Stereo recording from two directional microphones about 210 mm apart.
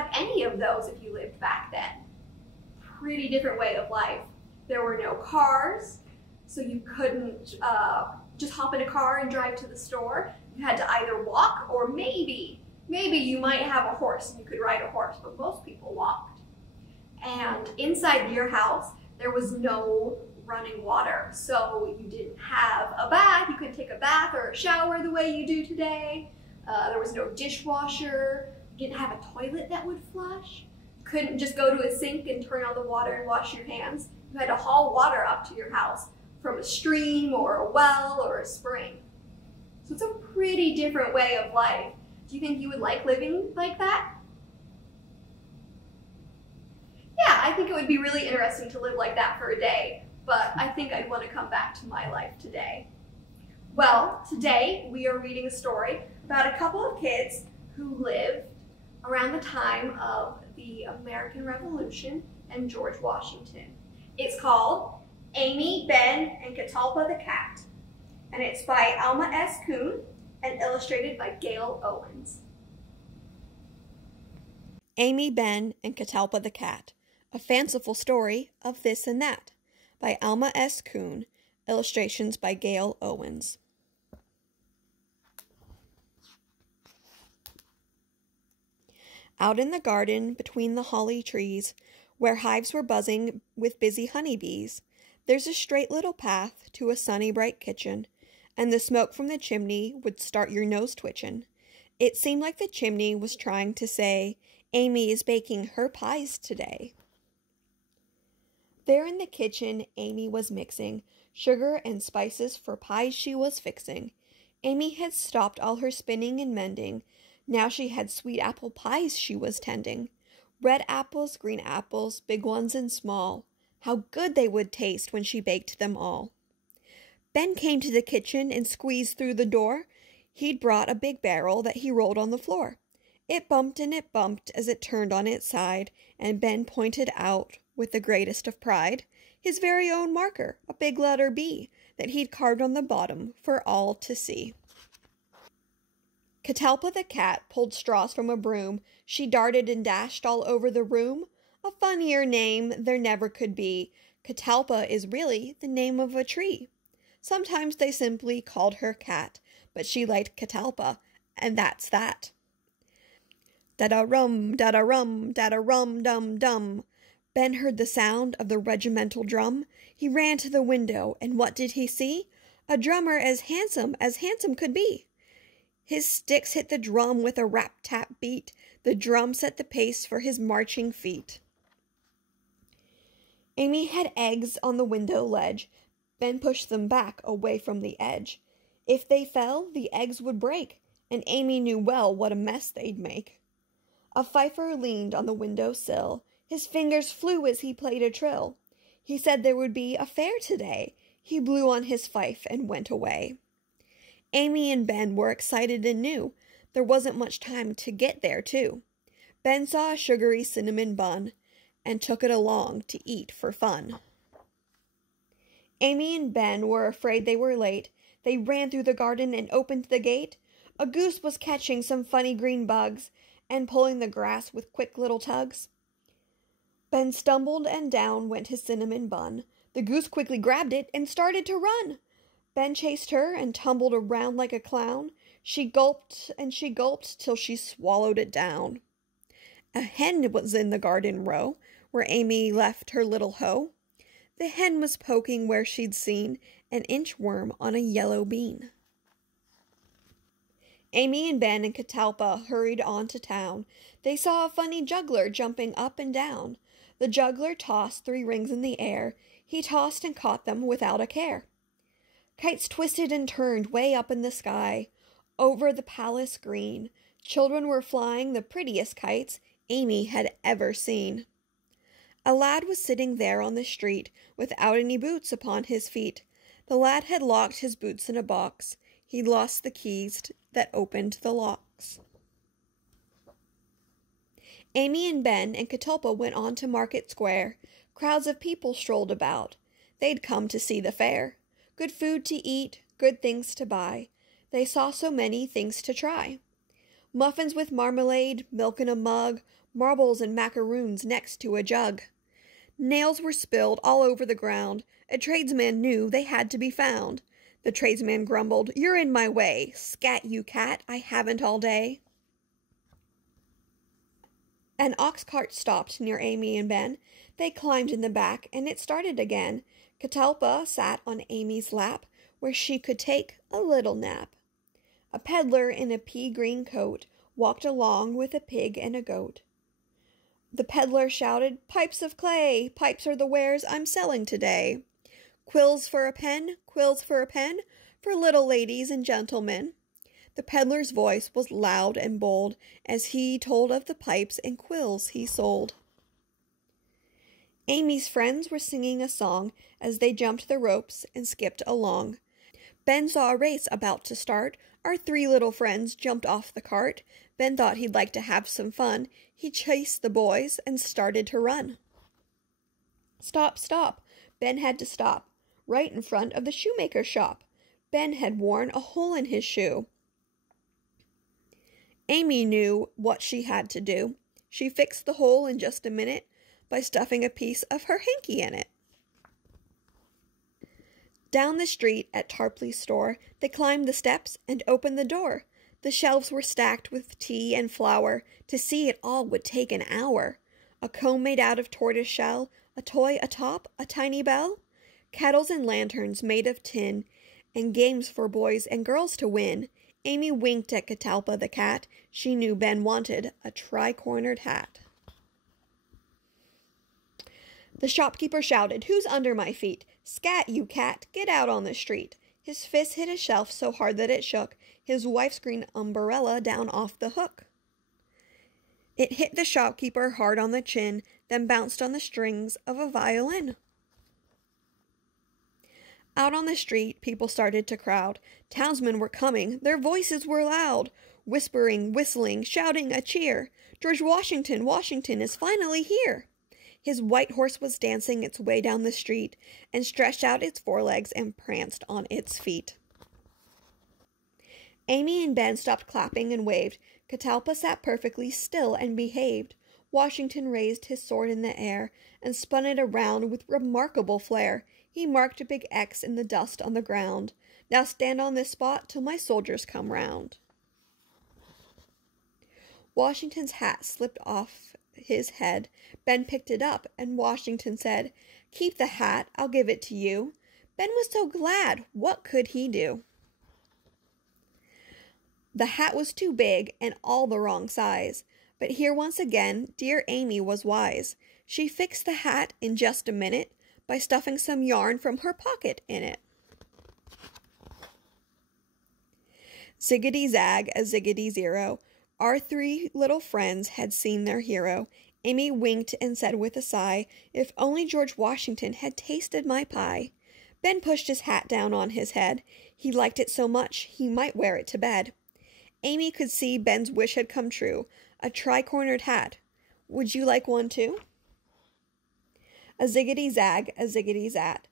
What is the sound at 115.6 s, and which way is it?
A woman's voice, 35° right (ahead or behind).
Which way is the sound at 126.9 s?
40° right (ahead or behind).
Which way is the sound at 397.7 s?
40° right (ahead or behind).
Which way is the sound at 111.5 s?
30° right (ahead or behind).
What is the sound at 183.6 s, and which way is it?
Speech, 40° right (ahead or behind).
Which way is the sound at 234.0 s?
40° right (ahead or behind).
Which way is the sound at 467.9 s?
40° right (ahead or behind).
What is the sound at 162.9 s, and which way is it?
Whispering, 45° right (ahead or behind).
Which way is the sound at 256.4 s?
40° right (ahead or behind).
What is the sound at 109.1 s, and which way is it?
A woman's voice, 40° right (ahead or behind).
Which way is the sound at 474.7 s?
45° right (ahead or behind).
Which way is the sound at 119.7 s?
40° right (ahead or behind).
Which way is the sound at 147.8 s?
40° right (ahead or behind).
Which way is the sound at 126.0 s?
30° right (ahead or behind).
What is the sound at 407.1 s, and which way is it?
Speech, 40° right (ahead or behind).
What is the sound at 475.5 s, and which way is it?
Speech, 45° right (ahead or behind).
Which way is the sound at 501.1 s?
45° right (ahead or behind).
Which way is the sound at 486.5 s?
10° right (ahead or behind).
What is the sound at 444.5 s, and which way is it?
A woman's voice, 40° right (ahead or behind).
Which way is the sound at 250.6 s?
40° right (ahead or behind).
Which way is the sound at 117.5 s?
35° right (ahead or behind).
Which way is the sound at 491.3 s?
45° right (ahead or behind).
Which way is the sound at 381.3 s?
40° right (ahead or behind).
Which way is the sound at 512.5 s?
45° right (ahead or behind).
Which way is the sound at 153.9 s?
40° right (ahead or behind).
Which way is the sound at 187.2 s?
45° right (ahead or behind).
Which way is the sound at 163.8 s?
40° right (ahead or behind).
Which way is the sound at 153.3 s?
Centre (ahead or behind).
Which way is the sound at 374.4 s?
40° right (ahead or behind).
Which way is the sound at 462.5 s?
40° right (ahead or behind).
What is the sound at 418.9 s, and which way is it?
Speech, 45° right (ahead or behind).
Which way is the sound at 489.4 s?
45° right (ahead or behind).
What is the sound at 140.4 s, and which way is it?
A woman's voice, 40° right (ahead or behind).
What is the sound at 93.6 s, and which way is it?
A woman's voice, 40° right (ahead or behind).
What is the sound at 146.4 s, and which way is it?
A woman's voice, 40° right (ahead or behind).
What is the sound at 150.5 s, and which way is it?
A woman's voice, 35° right (ahead or behind).